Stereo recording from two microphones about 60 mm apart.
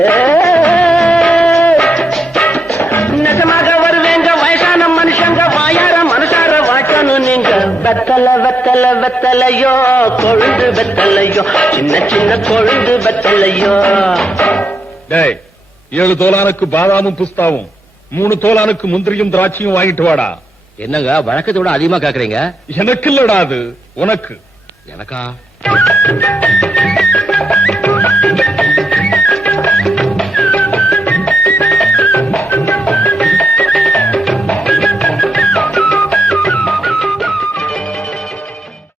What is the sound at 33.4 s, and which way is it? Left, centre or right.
Music, left.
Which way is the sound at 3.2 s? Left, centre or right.
Left.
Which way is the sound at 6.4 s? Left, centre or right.
Left.